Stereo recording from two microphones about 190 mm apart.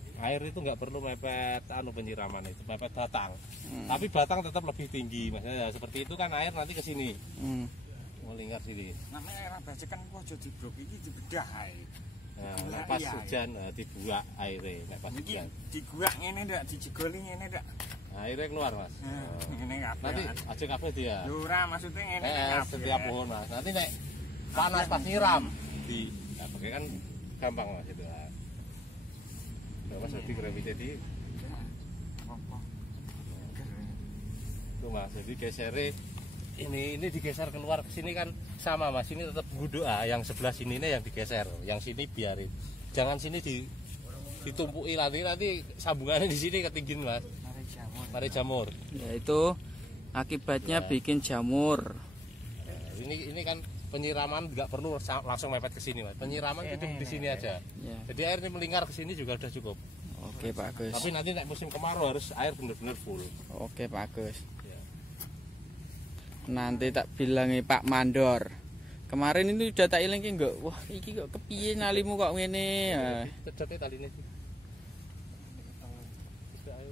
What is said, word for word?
air itu nggak perlu mepet anu penyiraman itu, mepet batang. Hmm. Tapi batang tetap lebih tinggi, maksudnya seperti itu kan air nanti ke sini. Hmm. Mau lingkar sini. Namanya air bacekan kok jadi brok ini dibedah ae. Nah, pas iya, hujan iya. dibuak airnya, nek pas hujan. Diguak ngene ndak, dijegoli ngene ndak. Nah, airnya keluar, Mas. Nah, oh. Ngene kabeh. Nanti aja kabeh dia. Ora, maksudnya ngene eh, kabeh. Setiap pohon, Mas. Nanti nek panas pas nyiram di nah, pakai kan gampang, Mas itu. Nah, Mas lebih gravity jadi tuh, Mas. Jadi gesernya ini ini digeser keluar ke sini kan sama, Mas. Ini tetap guduk, ah yang sebelah sini nih yang digeser, yang sini biarin, jangan sini di ditumpuki nanti nanti sambungannya di sini ketinggian, Mas. Mari jamur, mari jamur ya, itu akibatnya ya. Bikin jamur ya, ini ini kan penyiraman nggak perlu langsung mepet ke sini, Mas. Penyiraman itu di sini aja ya. Jadi air ini melingkar ke sini juga udah cukup. Oke Pak Agus, tapi nanti naik musim kemarau harus air benar-benar full. Oke Pak Agus, nanti tak bilangi Pak Mandor. Kemarin itu udah tak ilang enggak. Wah, iki kok kepiye nalimu kok ngene. Cedhake taline.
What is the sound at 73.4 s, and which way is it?
Speech, 50° left (ahead or behind).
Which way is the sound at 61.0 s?
30° left (ahead or behind).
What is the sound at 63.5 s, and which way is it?
Speech, centre (ahead or behind).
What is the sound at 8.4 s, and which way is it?
Speech, 25° left (ahead or behind).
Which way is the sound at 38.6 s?
10° left (ahead or behind).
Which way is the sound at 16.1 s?
20° left (ahead or behind).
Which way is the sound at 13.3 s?
45° left (ahead or behind).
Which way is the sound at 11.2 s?
20° left (ahead or behind).